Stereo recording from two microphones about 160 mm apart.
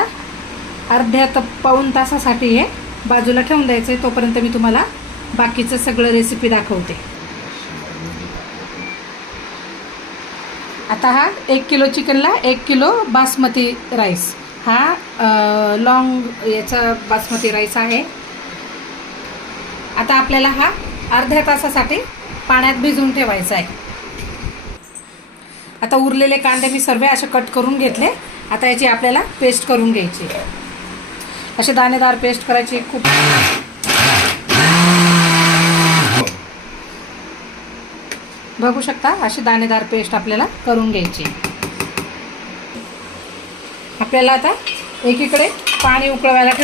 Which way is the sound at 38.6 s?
30° left (ahead or behind).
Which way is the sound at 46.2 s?
50° left (ahead or behind).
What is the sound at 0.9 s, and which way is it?
Speech, 40° left (ahead or behind).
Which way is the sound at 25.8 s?
40° left (ahead or behind).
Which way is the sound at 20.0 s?
40° left (ahead or behind).